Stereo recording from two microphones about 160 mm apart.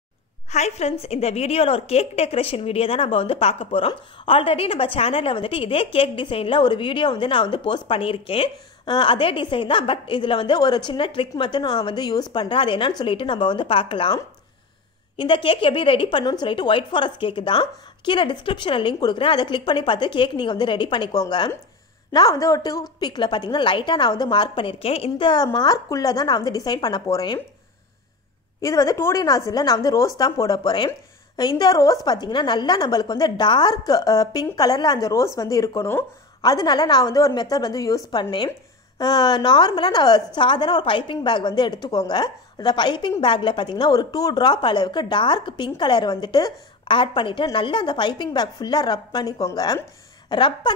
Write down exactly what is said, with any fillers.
Hi friends, இந்த வீடியோல ஒரு கேக் டெக்கரேஷன் வீடியோ தான் நம்ம வந்து பார்க்க போறோம். ஆல்ரெடி நம்ம சேனல்ல வந்துட்டு இதே கேக் டிசைன்ல ஒரு வீடியோ வந்து நான் வந்து போஸ்ட் பண்ணியிருக்கேன். அதே டிசைன் தான், பட் இதுல வந்து ஒரு சின்ன ட்ரிக் மட்டும் நான் வந்து யூஸ் பண்றேன். அது என்னன்னு சொல்லிட்டு நம்ம வந்து பார்க்கலாம். இந்த கேக் எப்படி ரெடி பண்ணனும்னு சொல்லிட்டு ஒயிட் ஃபாரஸ்ட் கேக் தான். கீழ டிஸ்கிரிப்ஷன்ல லிங்க் கொடுக்கிறேன். அதை கிளிக் பண்ணி பார்த்து கேக் நீங்க வந்து ரெடி பண்ணிக்கோங்க. நான் வந்து ஒரு டூத் பிக்ல பாத்தீங்கன்னா லைட்டா நான் வந்து மார்க் பண்ணிருக்கேன். இந்த மார்க் உள்ள தான் நான் வந்து டிசைன் பண்ண போறேன். இது வந்து டூ டி நாசில்ல நான் வந்து ரோஸ் தான் போட போறேன். இந்த ரோஸ் பாத்தீங்கன்னா நல்லா நமக்கு வந்து டார்க் பிங்க் கலர்ல அந்த ரோஸ் வந்து இருக்கணும். அதனால நான் வந்து ஒரு மெத்தட் வந்து யூஸ் பண்ணேன். நார்மலா நான் சாதாரண ஒரு பைப்பிங் பேக் வந்து எடுத்துக்கோங்க. அந்த பைப்பிங் பேக்ல பாத்தீங்கன்னா ஒரு டூ டிராப் அளவுக்கு டார்க் பிங்க் கலர் வந்துட்டு ஆட் பண்ணிட்டு நல்லா அந்த பைப்பிங் பேக் ஃபுல்லா ரப் பண்ணிக்கோங்க. ரப்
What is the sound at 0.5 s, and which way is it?
A woman's voice, 45° left (ahead or behind).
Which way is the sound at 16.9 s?
30° left (ahead or behind).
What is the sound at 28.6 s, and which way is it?
A woman's voice, 20° left (ahead or behind).